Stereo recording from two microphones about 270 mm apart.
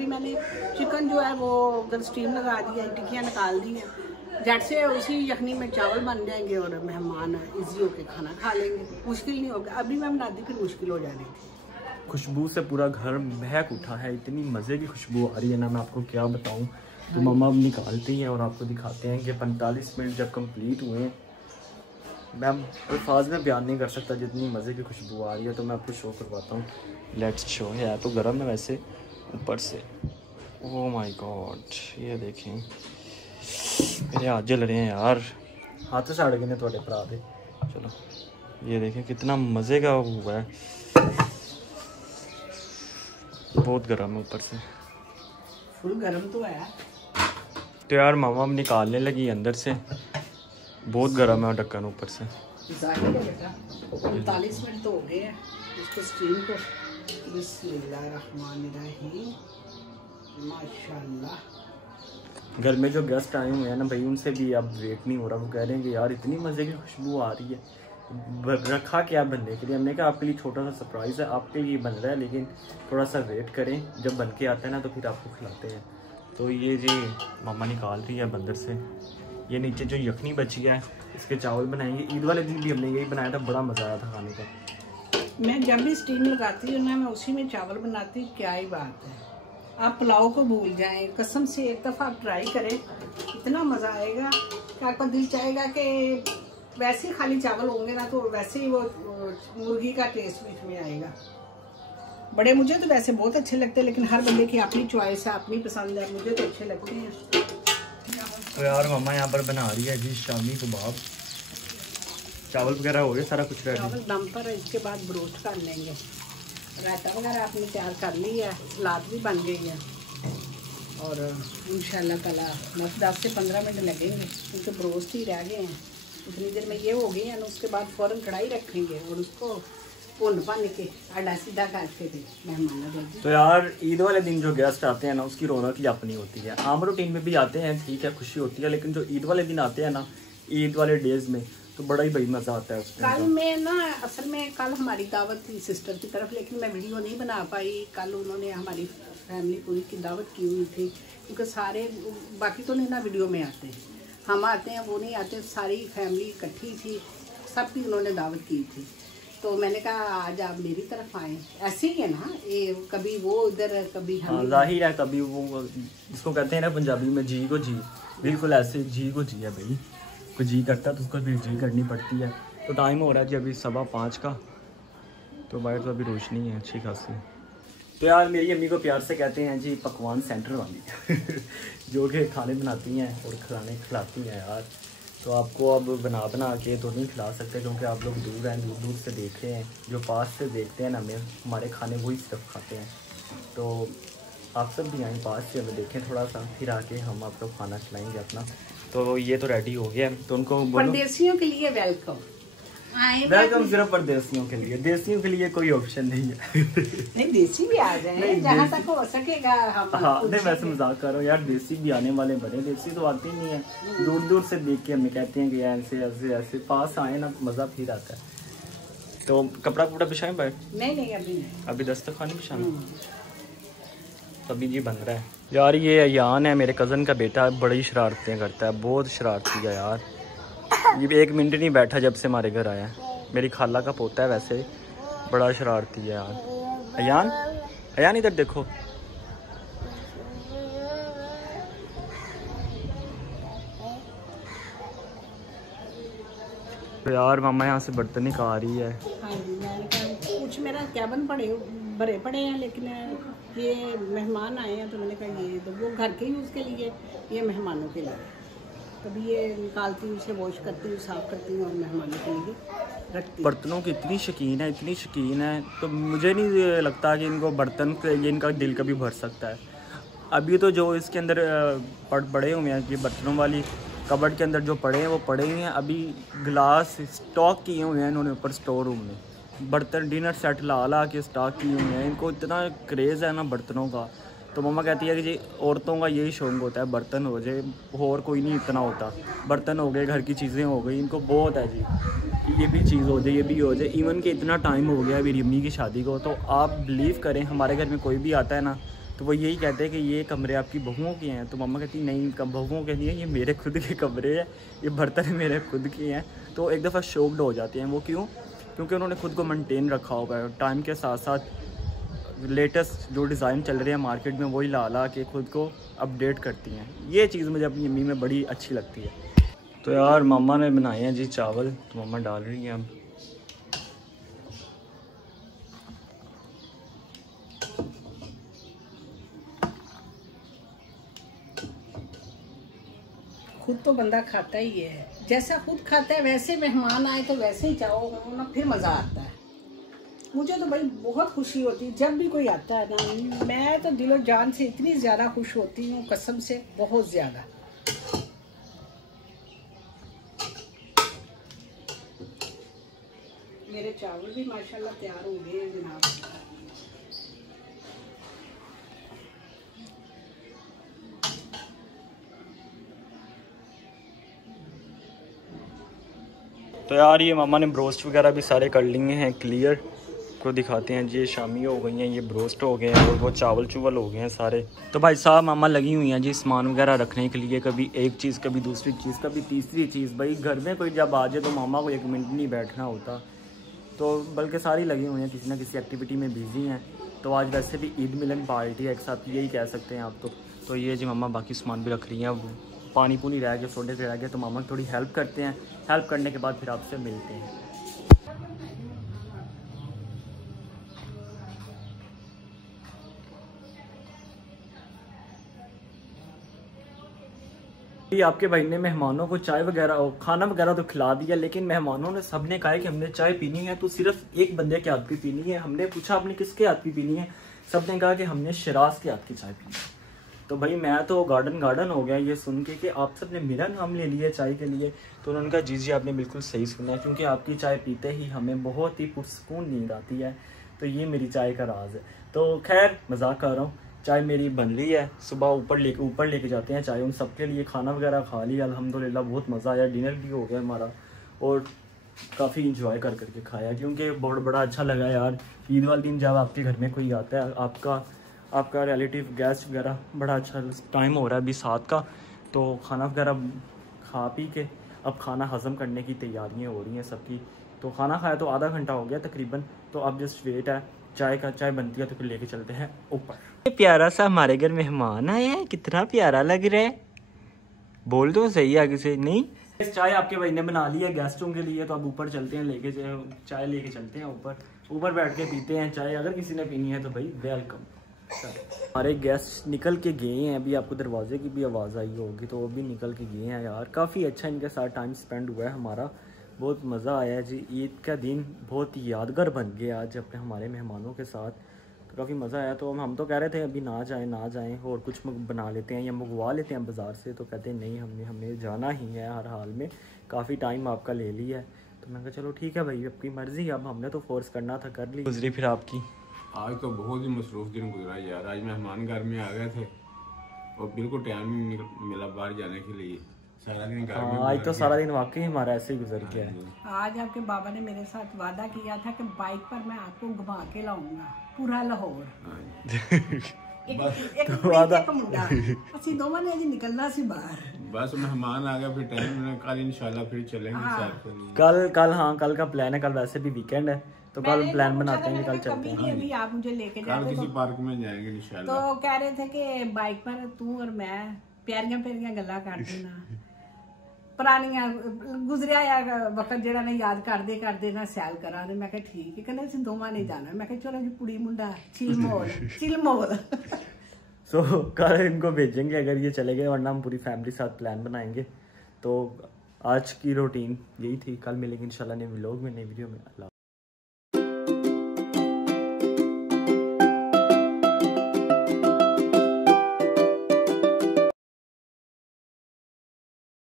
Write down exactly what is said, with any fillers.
मैंने चिकन जो है वो उधर स्टीम लगा दिया है, टिक्कियाँ निकाल दी हैं। झट से उसी यखनी में चावल बन जाएंगे और मेहमान इजी होके खाना खा लेंगे, मुश्किल नहीं होगा। अभी मैं बनाती फिर मुश्किल हो जानी थी। खुशबू से पूरा घर महक उठा है, इतनी मज़े की खुशबू आ रही है ना, मैं आपको क्या बताऊँ। तो मम्मा अब निकालती हैं और आपको दिखाते हैं कि पैंतालीस मिनट जब कंप्लीट हुए हैं, मैं अल्फाज में बयान नहीं कर सकता जितनी मज़े की खुशबू आ रही है। तो मैं आपको शो करवाता हूँ, लेट्स शो है। तो गर्म है वैसे ऊपर से, ओह माय गॉड, ये देखें मेरे हाथ जल रहे हैं यार, हाथ साड़ गए थोड़े भरा दे। चलो ये देखें कितना मज़े का हुआ है, बहुत गर्म है ऊपर से, फुल गर्म तो है। तो यार मामा अब निकालने लगी अंदर से, बहुत गर्म है ढक्कन ऊपर से। पैंतालीस मिनट तो हो गए हैं इसको स्टीम को। बिस्मिल्लाहिर्रहमानिर्रहीम, माशाल्लाह। घर में जो गेस्ट आए हुए हैं ना भाई, उनसे भी अब वेट नहीं हो रहा, वो कह रहे हैं कि यार इतनी मज़े की खुशबू आ रही है। रखा क्या बनने के लिए, हमने कहा आपके लिए छोटा सा सरप्राइज़ है, आपके लिए बन रहा है, लेकिन थोड़ा सा वेट करें, जब बन के आता है ना तो फिर आपको खिलाते हैं। तो ये जी मामा निकाल रही है बंदर से। ये नीचे जो यखनी बची है इसके चावल बनाएंगे। ईद वाले दिन भी हमने यही बनाया था, बड़ा मज़ा आया था खाने का। मैं जब भी स्टीम लगाती हूँ ना, मैं उसी में चावल बनाती, क्या ही बात है। आप पुलाव को भूल जाएं, कसम से एक दफ़ा आप ट्राई करें, इतना मज़ा आएगा कि आपका दिल चाहेगा कि वैसे ही खाली चावल होंगे ना तो वैसे ही वो मुर्गी का टेस्ट भी इसमें आएगा। बड़े मुझे तो वैसे बहुत अच्छे लगते हैं, लेकिन हर बंदे की अपनी चॉइस है, अपनी पसंद है, मुझे तो अच्छे लगते हैं। तो यार मम्मा यहाँ पर बना रही है जी शामी कबाब। चावल वगैरह हो गए, सारा कुछ रेडी, चावल दम पर है। इसके बाद ब्रोस्ट कर लेंगे। रायता वगैरह आपने तैयार कर ली है, सलाद भी बन गई है, और इंशाल्लाह ताला बस दस से पंद्रह मिनट लगेंगे क्योंकि ब्रोस्ट ही रह गए हैं। उतनी देर में ये हो गई है ना, उसके बाद फ़ौरन कढ़ाई रखेंगे और उसको भुन भन के आटा सीधा करके दे मेहमान। तो यार ईद वाले दिन जो गेस्ट आते हैं ना, उसकी रौनक ही अपनी होती है। आम रूटीन में भी आते हैं, ठीक है, खुशी होती है, लेकिन जो ईद वाले दिन आते हैं ना, ईद वाले डेज में, तो बड़ा ही भाई मज़ा आता है उसमें। कल में ना असल में कल हमारी दावत थी सिस्टर की तरफ, लेकिन मैं वीडियो नहीं बना पाई। कल उन्होंने हमारी फैमिली पूरी की दावत की हुई थी, क्योंकि सारे बाकी तो नहीं ना वीडियो में आते हैं, हम आते हैं वो नहीं आते, सारी फैमिली इकट्ठी थी, सबकी उन्होंने दावत की थी। तो मैंने कहा आज आप मेरी तरफ आए, ऐसे ही है ना, ये कभी वो इधर कभी हम, जाहिर है कभी वो, इसको कहते हैं ना पंजाबी में जी को जी, बिल्कुल ऐसे जी को जी है भाई, कोई जी करता तो उसको फिर जी करनी पड़ती है। तो टाइम हो रहा है जी अभी सवा पाँच का, तो बाहर तो अभी रोशनी है अच्छी खासी। तो यार मेरी अम्मी को प्यार से कहते हैं जी पकवान सेंटर वाली जो कि खाने बनाती हैं और खिलाने खिलाती हैं यार। तो आपको अब बना बना के तो नहीं खिला सकते, क्योंकि आप लोग दूर हैं, दूर दूर से देख रहे हैं, जो पास से देखते हैं ना हमें, हमारे खाने वही सिर्फ खाते हैं। तो आप सब भी आएँ पास से, हमें देखें थोड़ा सा, फिर आके हम आपको खाना खिलाएंगे अपना। तो ये तो रेडी हो गया, तो उनको परदेसियों के लिए वेलकम। वेलकम सिर्फ परदेसियों के लिए, देसियों के लिए कोई ऑप्शन नहीं है। नहीं देसी भी आ जाए जहाँ तक हो सकेगा हम। हाँ नहीं वैसे मजाक कर रहा हूँ यार, देसी भी आने वाले बड़े, देसी तो आते ही नहीं है, दूर दूर से देख के हमें कहते हैं कि ऐसे ऐसे ऐसे, पास आए ना मजा फिर आता है। तो कपड़ा कपड़ा बिछाएं भाई? नहीं नहीं अभी नहीं, अभी दस्तरखानी बिछाना, अभी ये बन रहा है। यार ये अयान है मेरे कज़न का बेटा, बड़ी शरारतें करता है, बहुत शरारती है यार। ये एक मिनट नहीं बैठा जब से हमारे घर आया है। मेरी खाला का पोता है, वैसे बड़ा शरारती है यार। अयान अयान इधर देखो, तो यार मामा यहाँ से बर्तन निकाल रही है। हाँ जी, मैंने कुछ मेरा कैबिन पड़े भरे पड़े हैं, लेकिन ये मेहमान आए हैं तो मैंने कहा ये तो वो घर के यूज़ के लिए, ये मेहमानों के लिए। कभी ये निकालती हूँ, इसे वॉश करती हूँ, साफ़ करती हूँ और मेहमानों के लिए रखती हूँ। बर्तनों की इतनी शौकीन है, इतनी शौकीन है, तो मुझे नहीं लगता कि इनको बर्तन ये इनका दिल कभी भर सकता है। अभी तो जो इसके अंदर पड़ पड़े हुए हैं कि बर्तनों वाली कबर्ड के अंदर जो पड़े हैं वो पड़े हुए हैं, अभी गिलास स्टॉक किए हुए हैं इन्होंने ऊपर स्टोर रूम में, बर्तन डिनर सेट ला ला के स्टॉक किए हुए हैं। इनको इतना क्रेज़ है ना बर्तनों का। तो मम्मा कहती है कि जी औरतों का यही शौक होता है बर्तन हो जाए, और कोई नहीं इतना होता। बर्तन हो गए, घर की चीज़ें हो गई, इनको बहुत है जी ये भी चीज़ हो जाए, ये भी हो जाए। इवन कि इतना टाइम हो गया मेरी अम्मी की शादी को, तो आप बिलीव करें हमारे घर में कोई भी आता है ना तो वो यही कहते हैं कि ये कमरे आपकी बहुओं के हैं। तो मम्मा कहती नहीं, बहुओं के नहीं है, ये मेरे खुद के कमरे हैं, ये बर्तन मेरे खुद के हैं। तो एक दफ़ा शॉक्ड हो जाते हैं वो, क्यों? क्योंकि उन्होंने खुद को मेंटेन रखा होगा है। टाइम के साथ साथ लेटेस्ट जो डिज़ाइन चल रहे हैं मार्केट में वही ला ला के खुद को अपडेट करती हैं। ये चीज़ मुझे अपनी अम्मी में बड़ी अच्छी लगती है। तो यार मम्मा ने बनाए हैं जी चावल, तो मम्मा डाल रही हैं अब। खुद तो बंदा खाता ही है, जैसा खुद खाता है वैसे मेहमान आए तो वैसे ही चाहो ना, फिर मज़ा आता है। मुझे तो भाई बहुत खुशी होती है जब भी कोई आता है ना, मैं तो दिलो जान से इतनी ज़्यादा खुश होती हूँ, कसम से बहुत ज़्यादा। मेरे चावल भी माशाल्लाह तैयार हो गए हैं जनाब। तो यार ये मामा ने ब्रोस्ट वगैरह भी सारे कर लिए हैं क्लियर, को दिखाते हैं जी। ये शामी हो गई हैं, ये ब्रोस्ट हो गए हैं और वो चावल चुवल हो गए हैं सारे। तो भाई साहब मामा लगी हुई हैं जी सामान वगैरह रखने के लिए, कभी एक चीज़, कभी दूसरी चीज़, कभी तीसरी चीज़। भाई घर में कोई जब आ जाए तो मामा को एक मिनट नहीं बैठना होता, तो बल्कि सारी लगी हुई हैं, किसी ना किसी एक्टिविटी में बिजी हैं। तो आज वैसे भी ईद मिलन पार्टी है एक साथ, यही कह सकते हैं आप। तो तो ये जी मामा बाकी सामान भी रख रही हैं, पानी पुनी रह गए, सोडे से रह गए, तो मामा थोड़ी हेल्प करते हैं। हेल्प करने के बाद फिर आपसे मिलते हैं। आपके भाई ने मेहमानों को चाय वगैरह खाना वगैरह तो खिला दिया, लेकिन मेहमानों ने सबने कहा कि हमने चाय पीनी है, तो सिर्फ एक बंदे के हाथ की पीनी है। हमने पूछा आपने किसके हाथ की पीनी है, सबने कहा कि हमने शिराज के हाथ की चाय पीनी है। तो भाई मैं तो गार्डन गार्डन हो गया ये सुन के कि आप सबने मेरा नाम ले लिया चाय के लिए। तो उन्होंने कहा जी जी आपने बिल्कुल सही सुना है, क्योंकि आपकी चाय पीते ही हमें बहुत ही पुरसकून नींद आती है। तो ये मेरी चाय का राज है। तो खैर मजाक कर रहा हूँ, चाय मेरी बन रही है, सुबह ऊपर लेके ऊपर लेके जाते हैं चाय उन सबके लिए। खाना वगैरह खा लिया अल्हम्दुलिल्लाह, बहुत मज़ा आया, डिनर भी हो गया हमारा और काफ़ी इंजॉय कर करके खाया, क्योंकि बहुत बड़ा अच्छा लगा यार। ईद वाले दिन जब आपके घर में कोई आता है, आपका आपका रिलेटिव गेस्ट वगैरह, बड़ा अच्छा टाइम हो रहा है अभी साथ का, तो खाना वगैरह खा पी के अब खाना हज़म करने की तैयारियाँ हो रही हैं सबकी। तो खाना खाया तो आधा घंटा हो गया तकरीबन, तो अब जस्ट वेट है चाय का, चाय बनती है तो फिर लेके चलते हैं ऊपर। प्यारा सा हमारे घर मेहमान आया है, कितना प्यारा लग रहा है, बोल दो सही आगे से। नहीं इस चाय आपके भाई ने बना ली है गेस्टों के लिए, तो अब ऊपर चलते हैं, लेके चाय लेके चलते हैं ऊपर, ऊपर बैठ के पीते हैं चाय। अगर किसी ने पीनी है तो भाई वेलकम। हमारे गेस्ट निकल के गए हैं, अभी आपको दरवाजे की भी आवाज़ आई होगी, तो वो भी निकल के गए हैं यार। काफ़ी अच्छा इनके साथ टाइम स्पेंड हुआ है हमारा, बहुत मज़ा आया जी। ईद का दिन बहुत यादगार बन गया आज अपने हमारे मेहमानों के साथ, तो काफ़ी मज़ा आया। तो हम तो कह रहे थे अभी ना जाएं ना जाएं और कुछ बना लेते हैं या मंगवा लेते हैं बाज़ार से, तो कहते हैं नहीं हमने हमें जाना ही है हर हाल में, काफ़ी टाइम आपका ले लिया है। तो मैंने कहा चलो ठीक है भाई आपकी मर्ज़ी, अब हमने तो फोर्स करना था कर ली। गुजरी फिर आपकी? आज तो बहुत ही मसरूफ़ दिन गुजरा यार। आज मेहमान घर में आ गए थे और बिल्कुल टाइम नहीं मिला बाहर जाने के लिए, सारा दिन घर में। आज तो सारा दिन वाकई हमारा ऐसे ही गुजर गया है। आज आपके बाबा ने मेरे साथ वादा किया था कि बाइक पर मैं आपको घुमा के लाऊंगा पूरा लाहौर। ਅਸੀਂ ਦੋਵਾਂ ਨੇ ਜੀ ਨਿਕਲਣਾ ਸੀ ਬਾਹਰ, बस मेहमान आ गया फिर टाइम में, कल इंशाल्लाह फिर चलेंगे साथ में। कल कल हाँ कल का प्लान है, कल वैसे भी वीकेंड है तो कल प्लान बनाते हैं, कल चलते हैं। अभी आप मुझे लेके जाओ, किसी पार्क में जाएंगे इंशाल्लाह। तो कह रहे थे कि बाइक पर तू और मैं प्यारियां प्यारियां गल्लां कर देना, पुरानियां गुजरिया वक्त ਜਿਹੜਾ ਨੇ याद ਕਰਦੇ ਕਰਦੇ ਨਾ ਸੈਲ ਕਰਾਂਗੇ। मैं कहा ठीक है, कहने ਅਸੀਂ ਦੋਵਾਂ ਨੇ जाना। मैं कहा चलो जी कुड़ी मुंडा चिल मोल चिल मोल। सो कल इनको भेजेंगे अगर ये चले गए, वरना हम पूरी फैमिली साथ प्लान बनाएंगे। तो आज की रूटीन यही थी, कल मिलेंगे इंशाल्लाह नए व्लॉग में, नई वीडियो में। अल्लाह।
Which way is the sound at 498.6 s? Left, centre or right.
Centre.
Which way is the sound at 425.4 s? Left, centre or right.
Centre.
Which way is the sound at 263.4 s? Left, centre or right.
Centre.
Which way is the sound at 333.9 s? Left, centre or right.
Left.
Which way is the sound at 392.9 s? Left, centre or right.
Left.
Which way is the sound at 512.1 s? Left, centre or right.
Centre.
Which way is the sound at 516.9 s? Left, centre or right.
Centre.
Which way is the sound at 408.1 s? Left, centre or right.
Centre.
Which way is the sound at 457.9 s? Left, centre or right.
Centre.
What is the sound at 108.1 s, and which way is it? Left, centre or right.
Speech, centre.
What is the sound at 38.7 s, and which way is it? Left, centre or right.
Speech, centre.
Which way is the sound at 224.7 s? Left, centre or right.
Centre.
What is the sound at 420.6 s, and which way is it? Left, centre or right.
Speech, centre.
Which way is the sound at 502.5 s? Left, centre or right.
Centre.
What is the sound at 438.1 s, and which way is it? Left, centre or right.
Speech, centre.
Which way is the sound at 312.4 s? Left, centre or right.
Centre.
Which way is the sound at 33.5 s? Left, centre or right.
Centre.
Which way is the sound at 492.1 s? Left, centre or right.
Centre.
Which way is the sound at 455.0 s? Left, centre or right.
Centre.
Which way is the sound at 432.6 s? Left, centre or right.
Centre.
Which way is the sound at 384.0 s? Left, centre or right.
Centre.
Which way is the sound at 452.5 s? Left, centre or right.
Left.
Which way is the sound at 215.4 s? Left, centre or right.
Centre.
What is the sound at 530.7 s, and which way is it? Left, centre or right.
A woman's voice, centre.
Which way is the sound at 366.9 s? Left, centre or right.
Centre.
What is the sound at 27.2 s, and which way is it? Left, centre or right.
Speech, centre.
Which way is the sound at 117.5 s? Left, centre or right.
Centre.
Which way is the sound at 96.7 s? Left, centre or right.
Centre.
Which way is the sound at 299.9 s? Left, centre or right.
Right.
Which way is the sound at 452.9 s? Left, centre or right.
Centre.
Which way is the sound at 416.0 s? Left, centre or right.
Centre.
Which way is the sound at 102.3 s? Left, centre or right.
Left.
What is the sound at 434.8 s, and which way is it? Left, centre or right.
Speech, centre.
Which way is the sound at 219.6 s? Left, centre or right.
Centre.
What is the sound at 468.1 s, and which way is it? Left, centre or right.
Speech, centre.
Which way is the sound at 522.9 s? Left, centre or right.
Centre.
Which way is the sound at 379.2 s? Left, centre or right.
Centre.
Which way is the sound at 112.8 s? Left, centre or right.
Centre.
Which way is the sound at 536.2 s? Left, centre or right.
Centre.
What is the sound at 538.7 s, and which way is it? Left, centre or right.
A woman's voice, centre.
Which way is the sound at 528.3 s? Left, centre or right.
Centre.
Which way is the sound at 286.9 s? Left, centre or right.
Centre.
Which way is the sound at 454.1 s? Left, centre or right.
Centre.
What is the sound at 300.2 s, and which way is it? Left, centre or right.
Speech, centre.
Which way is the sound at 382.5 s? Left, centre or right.
Centre.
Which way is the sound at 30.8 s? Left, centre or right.
Centre.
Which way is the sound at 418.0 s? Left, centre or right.
Centre.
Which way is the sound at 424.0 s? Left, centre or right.
Centre.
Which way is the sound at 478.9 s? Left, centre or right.
Centre.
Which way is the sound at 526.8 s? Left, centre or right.
Centre.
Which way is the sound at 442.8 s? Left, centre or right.
Centre.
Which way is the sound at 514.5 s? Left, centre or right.
Centre.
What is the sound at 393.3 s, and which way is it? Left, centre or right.
Speech, centre.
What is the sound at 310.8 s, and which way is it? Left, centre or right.
Speech, centre.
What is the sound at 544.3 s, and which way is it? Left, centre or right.
A woman's voice, centre.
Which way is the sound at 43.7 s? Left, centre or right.
Centre.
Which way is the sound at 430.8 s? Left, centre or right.
Centre.